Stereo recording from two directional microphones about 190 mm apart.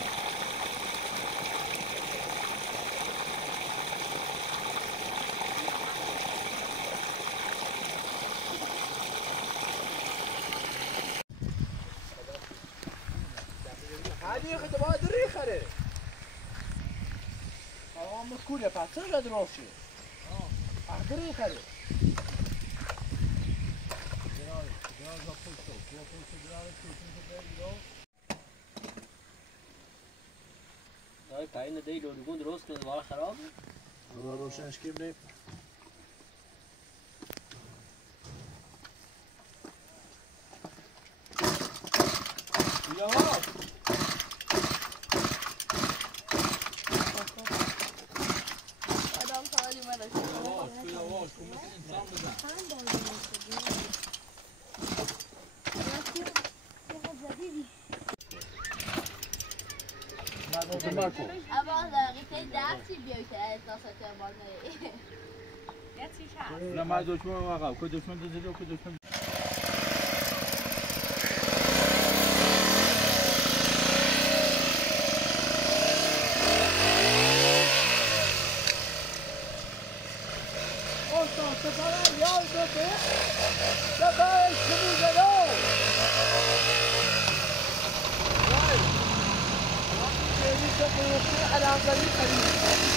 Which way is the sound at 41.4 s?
5° left (ahead or behind).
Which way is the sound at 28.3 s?
35° right (ahead or behind).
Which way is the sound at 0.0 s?
30° right (ahead or behind).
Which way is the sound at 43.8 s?
5° left (ahead or behind).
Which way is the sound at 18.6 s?
10° left (ahead or behind).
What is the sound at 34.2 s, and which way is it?
Speech, 5° left (ahead or behind).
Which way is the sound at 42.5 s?
5° left (ahead or behind).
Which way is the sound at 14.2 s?
15° left (ahead or behind).